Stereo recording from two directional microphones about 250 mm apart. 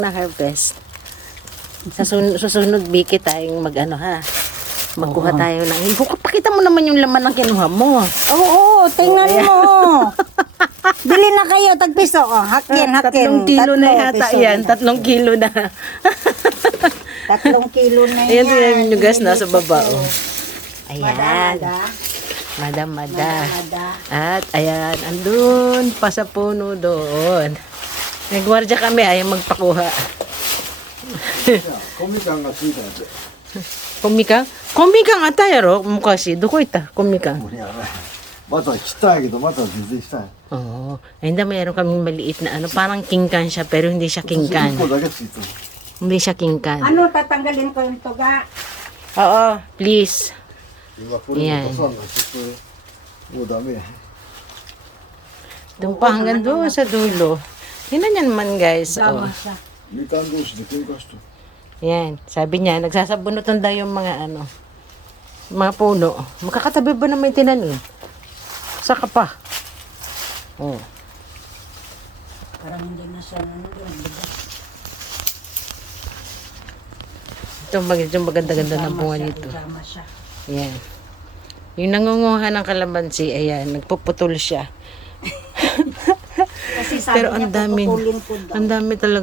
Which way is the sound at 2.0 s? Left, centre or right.
Centre.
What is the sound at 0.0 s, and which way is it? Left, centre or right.
Speech, centre.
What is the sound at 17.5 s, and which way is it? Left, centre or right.
Speech, right.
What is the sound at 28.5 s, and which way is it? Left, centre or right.
Speech, centre.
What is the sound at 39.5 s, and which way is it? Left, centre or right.
Speech, left.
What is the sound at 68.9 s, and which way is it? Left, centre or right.
Speech, centre.